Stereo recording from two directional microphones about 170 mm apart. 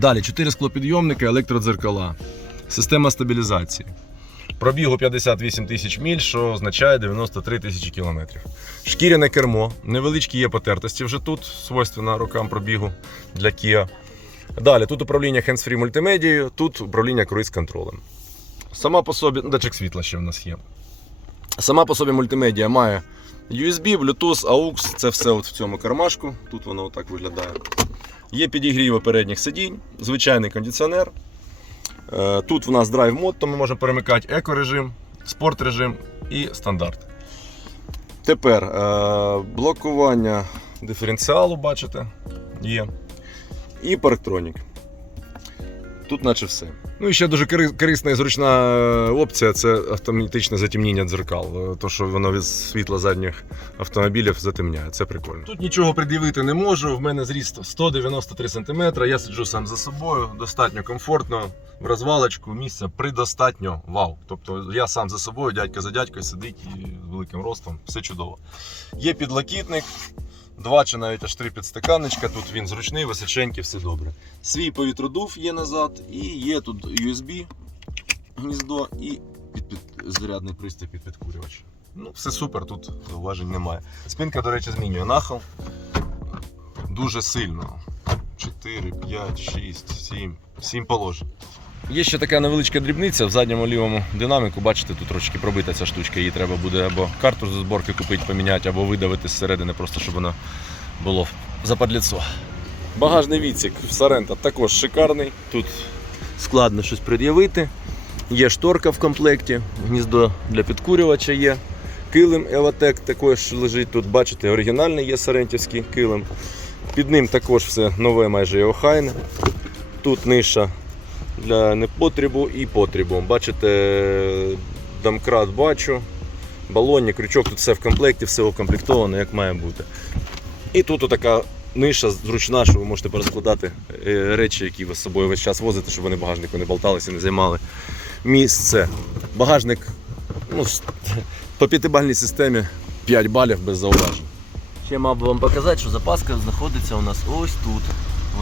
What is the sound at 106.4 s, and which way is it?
Speech, centre (ahead or behind).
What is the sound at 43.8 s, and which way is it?
Speech, 20° right (ahead or behind).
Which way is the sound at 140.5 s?
35° right (ahead or behind).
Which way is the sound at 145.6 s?
5° left (ahead or behind).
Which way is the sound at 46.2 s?
30° right (ahead or behind).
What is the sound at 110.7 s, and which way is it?
Speech, 30° right (ahead or behind).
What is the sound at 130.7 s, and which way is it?
Speech, centre (ahead or behind).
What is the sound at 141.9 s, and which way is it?
Speech, 20° right (ahead or behind).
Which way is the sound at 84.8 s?
10° right (ahead or behind).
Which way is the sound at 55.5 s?
5° left (ahead or behind).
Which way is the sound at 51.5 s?
15° right (ahead or behind).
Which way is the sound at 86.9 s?
5° right (ahead or behind).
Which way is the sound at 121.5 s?
10° left (ahead or behind).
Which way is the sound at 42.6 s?
Centre (ahead or behind).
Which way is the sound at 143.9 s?
15° right (ahead or behind).